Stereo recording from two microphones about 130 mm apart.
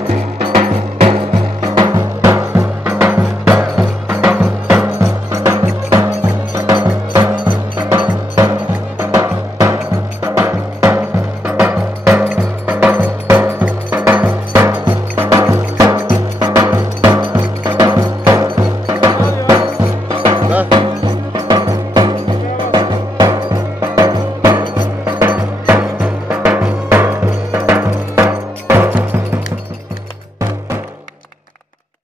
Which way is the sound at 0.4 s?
45° right (ahead or behind).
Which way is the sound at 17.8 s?
30° right (ahead or behind).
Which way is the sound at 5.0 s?
25° right (ahead or behind).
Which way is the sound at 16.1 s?
35° right (ahead or behind).